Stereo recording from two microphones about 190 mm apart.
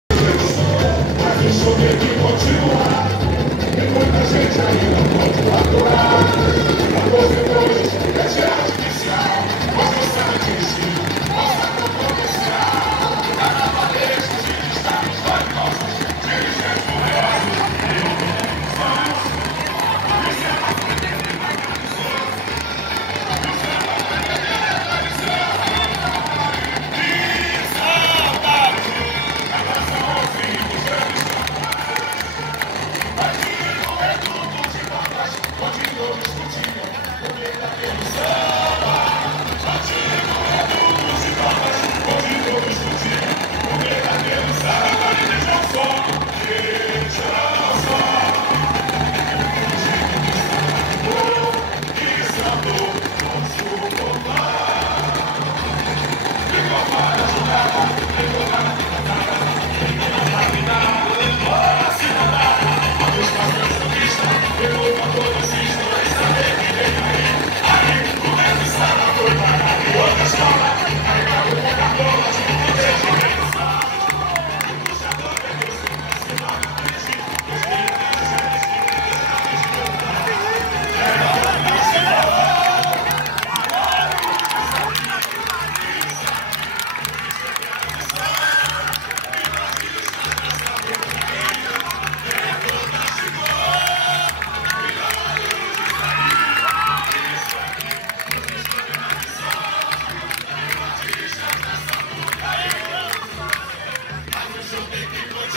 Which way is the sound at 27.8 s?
40° right (ahead or behind).